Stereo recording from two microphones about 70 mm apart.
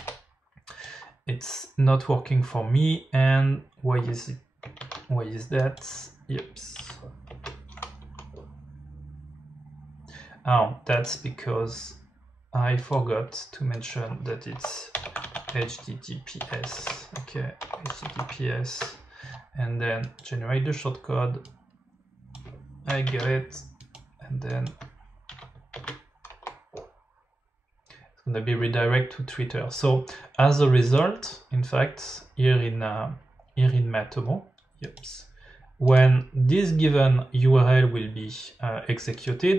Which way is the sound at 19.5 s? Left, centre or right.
Centre.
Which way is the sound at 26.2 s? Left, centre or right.
Left.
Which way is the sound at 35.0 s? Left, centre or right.
Centre.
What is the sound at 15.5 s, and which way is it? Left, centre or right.
Speech, centre.